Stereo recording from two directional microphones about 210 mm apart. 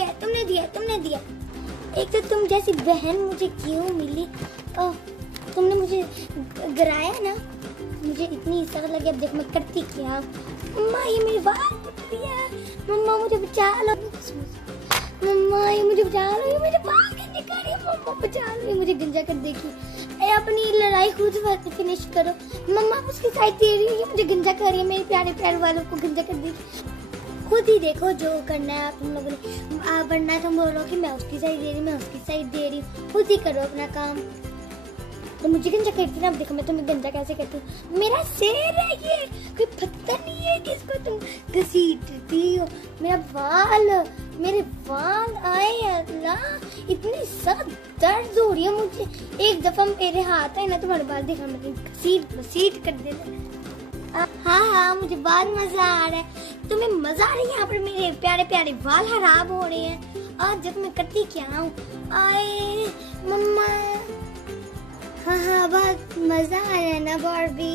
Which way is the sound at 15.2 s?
20° right (ahead or behind).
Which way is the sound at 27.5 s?
20° right (ahead or behind).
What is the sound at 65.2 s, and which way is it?
A child's voice, 35° right (ahead or behind).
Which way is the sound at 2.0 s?
20° right (ahead or behind).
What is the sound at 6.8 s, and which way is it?
A child's voice, 30° right (ahead or behind).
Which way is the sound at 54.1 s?
25° right (ahead or behind).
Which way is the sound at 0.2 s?
35° right (ahead or behind).